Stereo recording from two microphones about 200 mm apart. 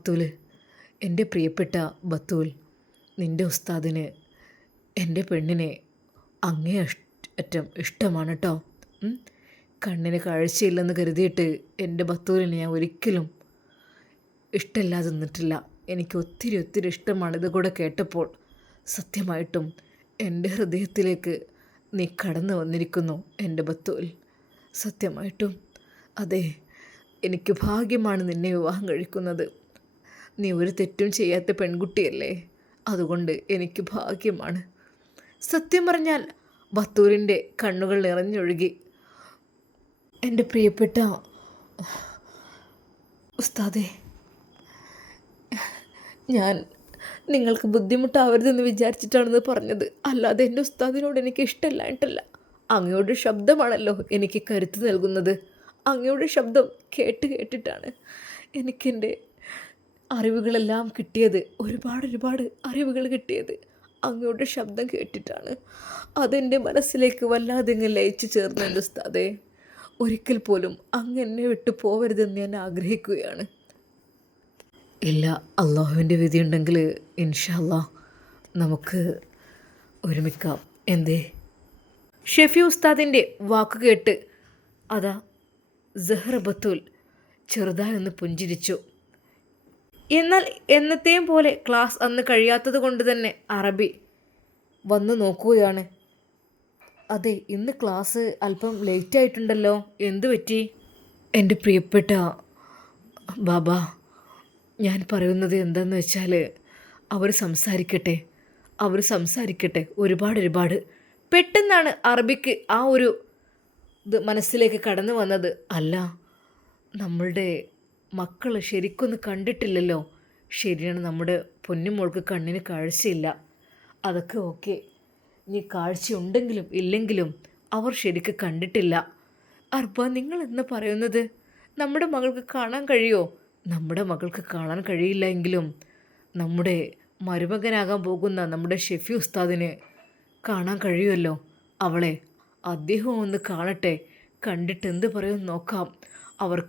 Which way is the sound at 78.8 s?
Centre (ahead or behind).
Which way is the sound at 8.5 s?
10° right (ahead or behind).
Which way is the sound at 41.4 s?
40° right (ahead or behind).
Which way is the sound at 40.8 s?
15° right (ahead or behind).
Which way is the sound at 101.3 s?
5° left (ahead or behind).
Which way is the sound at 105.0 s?
5° left (ahead or behind).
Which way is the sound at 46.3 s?
40° right (ahead or behind).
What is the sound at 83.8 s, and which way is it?
A woman's voice, centre (ahead or behind).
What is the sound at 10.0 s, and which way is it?
Speech, centre (ahead or behind).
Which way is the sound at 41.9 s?
40° right (ahead or behind).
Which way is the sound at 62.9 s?
5° right (ahead or behind).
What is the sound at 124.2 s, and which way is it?
Speech, 10° left (ahead or behind).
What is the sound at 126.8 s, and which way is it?
A woman's voice, 5° left (ahead or behind).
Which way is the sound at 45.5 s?
25° right (ahead or behind).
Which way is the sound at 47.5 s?
15° right (ahead or behind).